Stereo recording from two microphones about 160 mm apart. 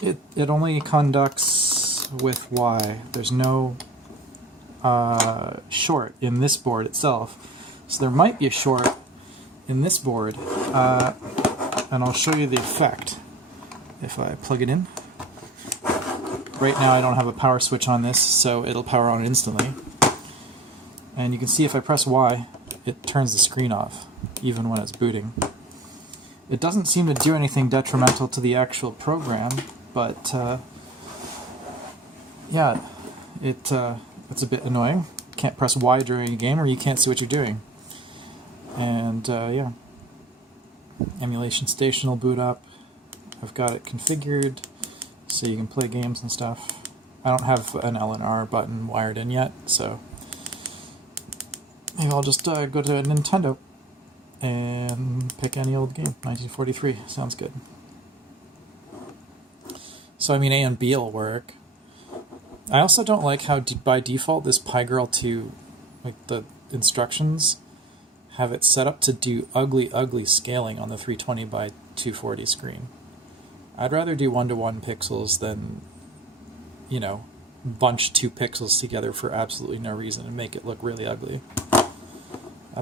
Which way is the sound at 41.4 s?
30° right (ahead or behind).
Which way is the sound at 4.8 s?
30° right (ahead or behind).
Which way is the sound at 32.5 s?
25° right (ahead or behind).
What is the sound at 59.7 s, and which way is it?
Speech, 35° right (ahead or behind).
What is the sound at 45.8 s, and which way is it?
Speech, 35° right (ahead or behind).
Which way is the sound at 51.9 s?
35° right (ahead or behind).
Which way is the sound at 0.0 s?
30° right (ahead or behind).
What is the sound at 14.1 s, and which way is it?
Speech, 60° right (ahead or behind).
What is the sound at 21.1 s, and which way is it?
Speech, 30° right (ahead or behind).